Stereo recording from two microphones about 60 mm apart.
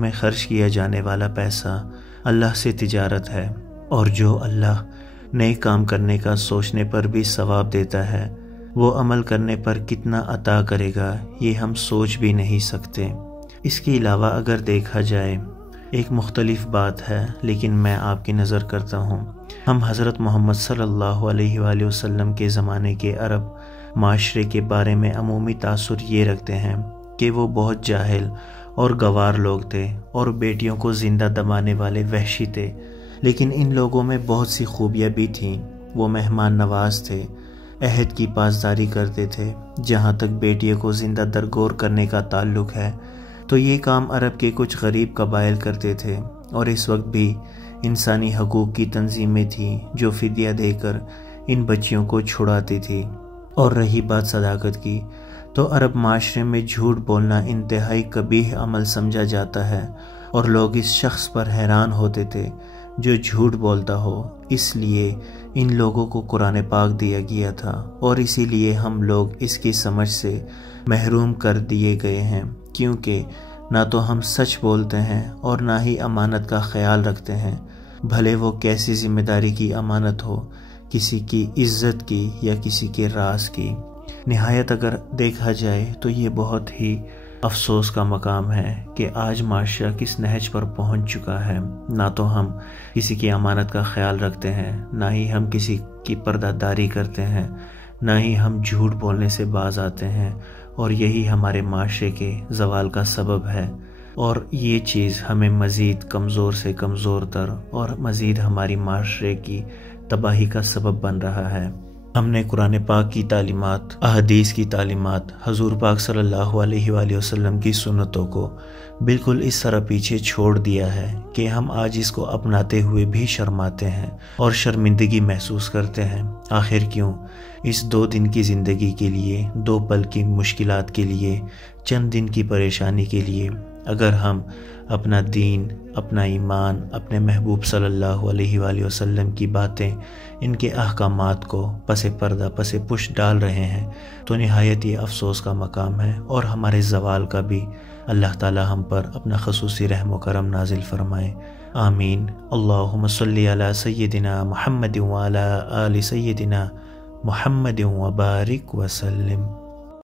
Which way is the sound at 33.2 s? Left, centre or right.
Left.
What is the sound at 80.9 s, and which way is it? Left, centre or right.
Speech, left.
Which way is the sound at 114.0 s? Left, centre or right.
Centre.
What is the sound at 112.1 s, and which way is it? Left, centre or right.
Speech, centre.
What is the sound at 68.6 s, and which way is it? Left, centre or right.
A man's voice, left.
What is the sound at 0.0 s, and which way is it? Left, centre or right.
Speech, centre.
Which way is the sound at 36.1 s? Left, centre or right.
Left.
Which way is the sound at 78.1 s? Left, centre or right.
Left.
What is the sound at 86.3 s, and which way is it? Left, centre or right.
Speech, left.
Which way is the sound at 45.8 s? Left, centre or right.
Left.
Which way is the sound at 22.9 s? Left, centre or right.
Centre.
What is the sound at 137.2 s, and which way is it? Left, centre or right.
Speech, centre.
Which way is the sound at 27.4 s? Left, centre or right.
Centre.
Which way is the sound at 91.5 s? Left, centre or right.
Left.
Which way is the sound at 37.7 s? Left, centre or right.
Left.